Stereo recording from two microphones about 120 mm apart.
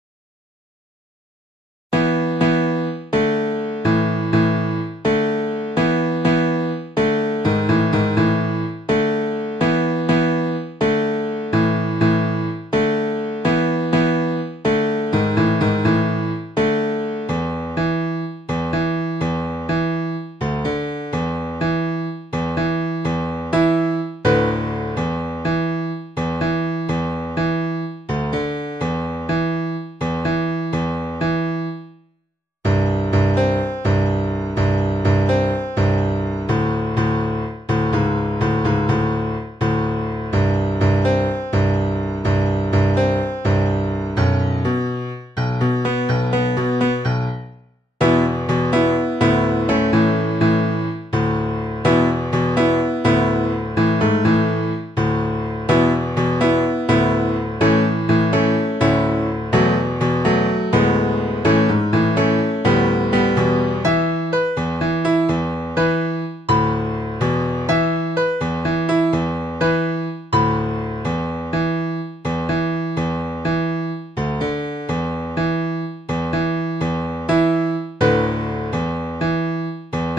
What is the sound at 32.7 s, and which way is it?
Music, 20° left (ahead or behind).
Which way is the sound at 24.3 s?
40° left (ahead or behind).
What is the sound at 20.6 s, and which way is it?
Music, 35° left (ahead or behind).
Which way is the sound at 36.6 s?
35° left (ahead or behind).